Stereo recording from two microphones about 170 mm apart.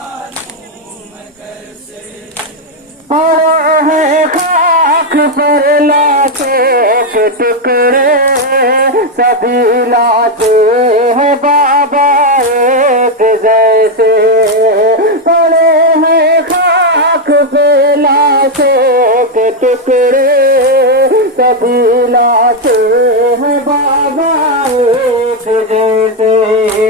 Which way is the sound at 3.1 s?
55° right (ahead or behind).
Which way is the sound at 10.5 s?
45° right (ahead or behind).